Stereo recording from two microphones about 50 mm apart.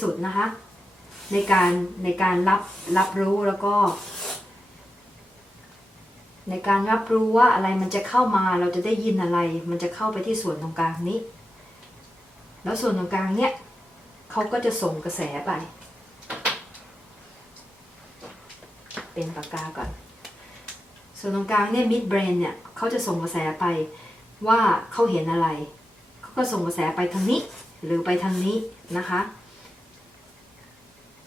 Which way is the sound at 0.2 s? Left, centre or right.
Centre.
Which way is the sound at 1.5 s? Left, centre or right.
Centre.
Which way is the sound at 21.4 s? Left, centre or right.
Centre.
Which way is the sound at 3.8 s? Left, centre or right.
Centre.